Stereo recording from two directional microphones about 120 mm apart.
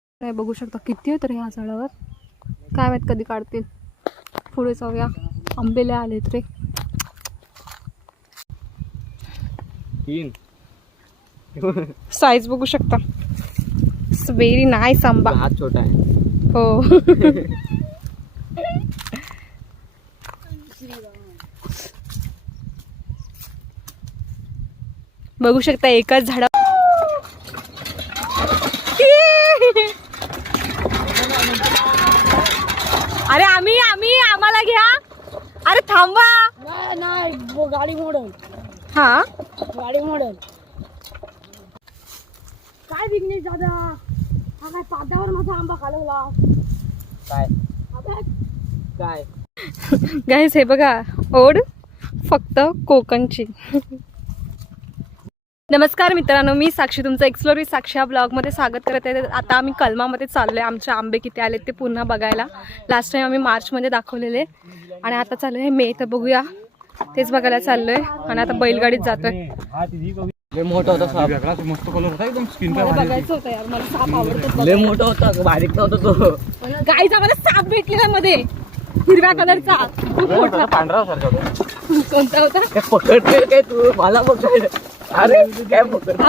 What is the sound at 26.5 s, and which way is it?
Cat, 25° right (ahead or behind).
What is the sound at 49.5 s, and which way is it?
Speech, 5° right (ahead or behind).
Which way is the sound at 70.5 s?
40° right (ahead or behind).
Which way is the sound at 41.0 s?
25° right (ahead or behind).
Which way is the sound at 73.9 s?
50° right (ahead or behind).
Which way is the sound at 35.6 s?
15° right (ahead or behind).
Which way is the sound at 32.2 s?
70° right (ahead or behind).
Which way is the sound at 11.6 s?
15° left (ahead or behind).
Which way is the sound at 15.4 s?
50° left (ahead or behind).